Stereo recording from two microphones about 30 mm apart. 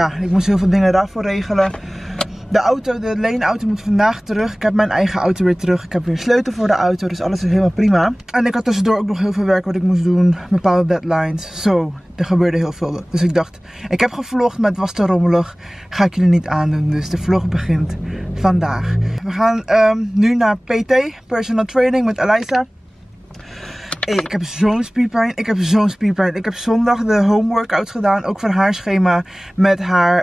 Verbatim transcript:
Ja, ik moest heel veel dingen daarvoor regelen. De auto, de leenauto moet vandaag terug. Ik heb mijn eigen auto weer terug. Ik heb weer een sleutel voor de auto, dus alles is helemaal prima. En ik had tussendoor ook nog heel veel werk wat ik moest doen. Bepaalde deadlines. Zo, er gebeurde heel veel. Dus ik dacht, ik heb gevlogd, maar het was te rommelig. Ga ik jullie niet aandoen. Dus de vlog begint vandaag. We gaan um, nu naar P T, Personal Training met Eliza. Hey, ik heb zo'n spierpijn. Ik heb zo'n spierpijn. Ik heb zondag de home workout gedaan. Ook van haar schema met haar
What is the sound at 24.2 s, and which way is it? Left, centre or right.
Speech, centre.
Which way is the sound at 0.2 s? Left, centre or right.
Centre.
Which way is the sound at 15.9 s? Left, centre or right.
Centre.